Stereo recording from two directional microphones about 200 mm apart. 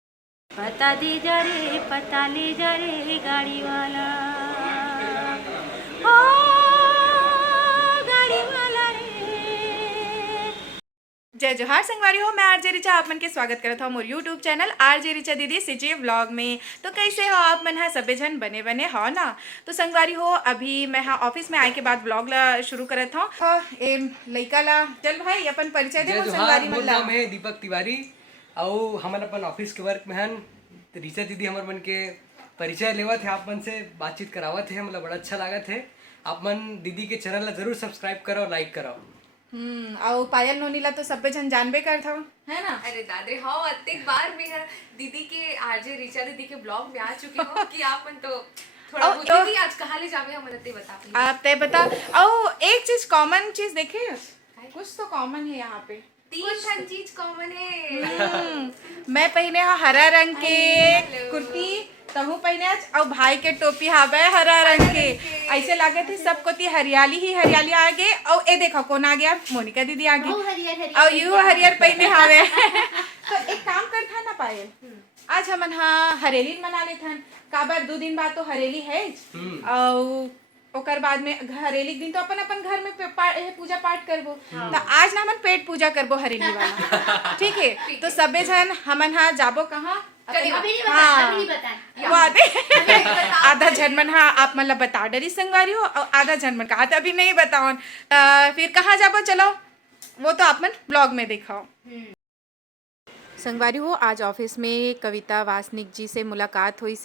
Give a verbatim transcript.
पता दे जा रे पता ले जा रे गाड़ी वाला, ओ गाड़ी वाला रे। जय जोहार संगवारी हो, मैं आरजे रिचा आप मन के स्वागत करत हूँ मोर यूट्यूब चैनल आरजे रिचा दीदी सिची व्लॉग में। तो कैसे हो आप मन, है सबे जन बने बने हो ना। तो संगवारी हो, अभी मैं हाँ ऑफिस में आए के बाद व्लॉग ला शुरू करत हूँ। लइका ला चल भाई अपन परिचय दे संगवारी मन ला। मैं दीपक तिवारी और हमन अपन ऑफिस के वर्क में हन। रिचा दीदी हमर मन के परिचय लेवत है, आप मन से बातचीत करावत है, मतलब बड़ा अच्छा लागत है। आप मन दीदी के चैनल ला जरूर सब्सक्राइब करो, लाइक करो। हम्म और पायल नोनीला तो सब जन जानबे करत हो, है ना। अरे दादरे हाँ, अत्येक बार मैं दीदी के आरजे रिचा दीदी के ब्लॉग में आ चुकी हूँ कि आप मन तो थोड़ा तो, दीदी आज कहाँ ले जावे हम ते बता आप ते बता। और एक चीज कॉमन चीज देखे, कुछ तो कॉमन है यहाँ पे, तीन चीज कॉमन है। मैं पहने हाँ हरा रंग के कुर्ती, तहु पहने और भाई के टोपी हावे हरा रंग के। ऐसे लागे थे सब को हरियाली ही हरियाली आ गए। और ए देखो कौन आ गया, मोनिका दीदी आ गई और यू हरियर पहने हावे। तो एक काम करता ना पायल, आज हम हाँ हरेली मना लेथन। काबर दो दिन बाद तो हरेली है और ओकर बाद में हरेली दिन तो अपन अपन घर में पूजा पाठ करबो। तो आज ना हमन पेट पूजा करबो हरेली वाला, ठीक है। तो सबे जन हमन हाँ जाबो कहाँ, आधा जनमन हाँ आप मतलब बता डरी संगवारी हो, और आधा जनमन कहा था अभी नहीं बताओ। फिर कहाँ जाबो चलो, वो तो आप मन ब्लॉग में दिखाओ। संगवारी हो, आज ऑफिस में कविता वासनिक जी से मुलाकात हुई।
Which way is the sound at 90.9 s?
10° right (ahead or behind).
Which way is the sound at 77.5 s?
5° right (ahead or behind).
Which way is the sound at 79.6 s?
10° right (ahead or behind).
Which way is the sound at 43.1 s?
20° left (ahead or behind).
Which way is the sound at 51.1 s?
5° right (ahead or behind).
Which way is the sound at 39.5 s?
25° right (ahead or behind).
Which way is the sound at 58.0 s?
10° right (ahead or behind).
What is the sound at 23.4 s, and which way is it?
Speech, 15° right (ahead or behind).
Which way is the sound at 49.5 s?
15° left (ahead or behind).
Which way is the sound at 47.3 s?
10° right (ahead or behind).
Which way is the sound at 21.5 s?
10° left (ahead or behind).